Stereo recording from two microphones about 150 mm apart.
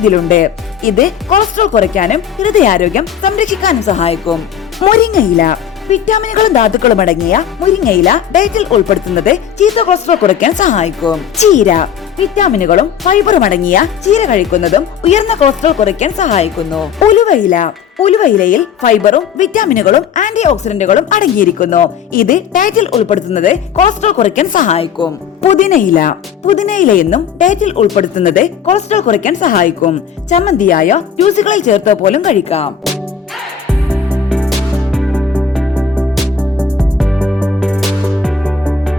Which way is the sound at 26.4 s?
50° left (ahead or behind).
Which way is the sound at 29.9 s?
50° left (ahead or behind).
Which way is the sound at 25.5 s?
60° left (ahead or behind).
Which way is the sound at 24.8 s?
35° left (ahead or behind).